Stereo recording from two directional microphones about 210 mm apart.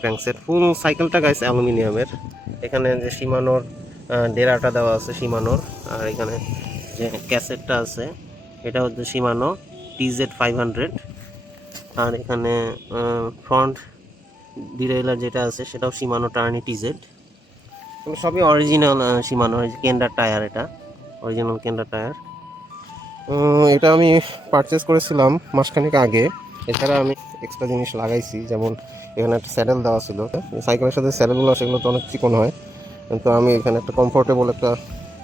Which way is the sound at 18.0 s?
15° right (ahead or behind).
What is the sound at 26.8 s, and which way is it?
Speech, 5° right (ahead or behind).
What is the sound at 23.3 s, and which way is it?
Speech, 15° right (ahead or behind).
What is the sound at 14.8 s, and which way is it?
Speech, 15° right (ahead or behind).